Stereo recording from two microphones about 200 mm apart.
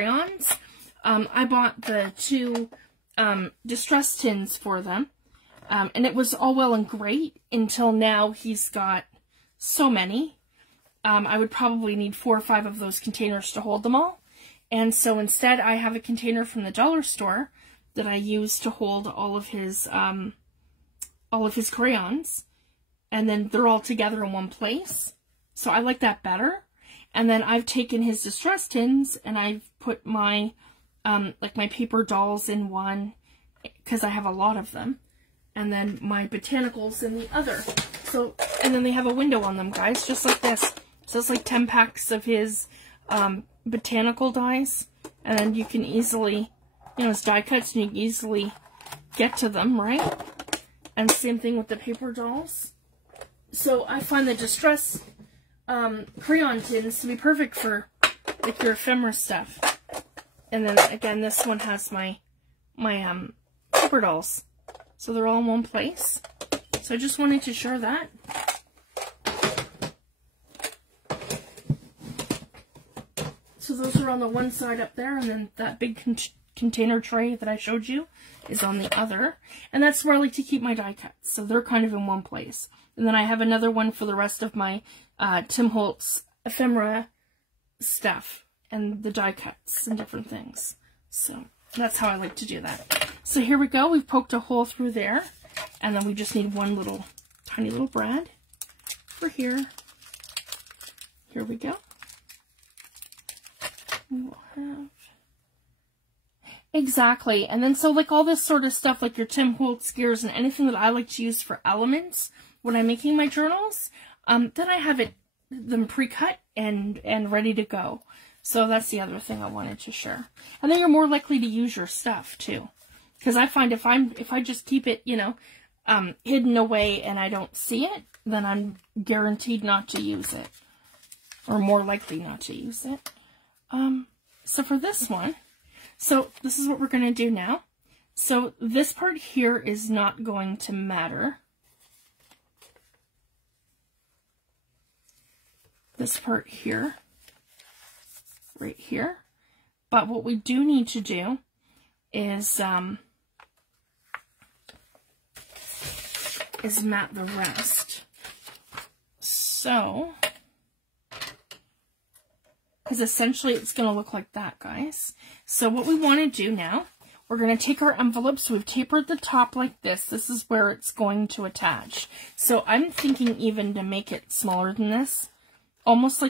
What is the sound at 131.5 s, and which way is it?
Speech, 35° right (ahead or behind).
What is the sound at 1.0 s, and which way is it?
A woman's voice, 45° right (ahead or behind).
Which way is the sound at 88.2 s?
30° right (ahead or behind).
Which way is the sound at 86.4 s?
40° right (ahead or behind).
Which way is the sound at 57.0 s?
50° right (ahead or behind).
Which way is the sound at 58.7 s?
40° right (ahead or behind).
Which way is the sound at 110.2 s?
25° right (ahead or behind).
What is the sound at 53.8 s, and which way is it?
A woman's voice, 60° right (ahead or behind).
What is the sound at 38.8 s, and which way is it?
Speech, 35° right (ahead or behind).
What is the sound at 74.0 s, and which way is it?
Speech, 65° right (ahead or behind).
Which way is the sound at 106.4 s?
20° right (ahead or behind).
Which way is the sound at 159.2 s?
35° right (ahead or behind).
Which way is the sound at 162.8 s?
30° right (ahead or behind).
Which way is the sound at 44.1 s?
30° right (ahead or behind).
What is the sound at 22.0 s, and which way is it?
Speech, 30° right (ahead or behind).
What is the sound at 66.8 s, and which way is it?
Speech, 45° right (ahead or behind).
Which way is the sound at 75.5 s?
50° right (ahead or behind).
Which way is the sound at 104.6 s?
40° right (ahead or behind).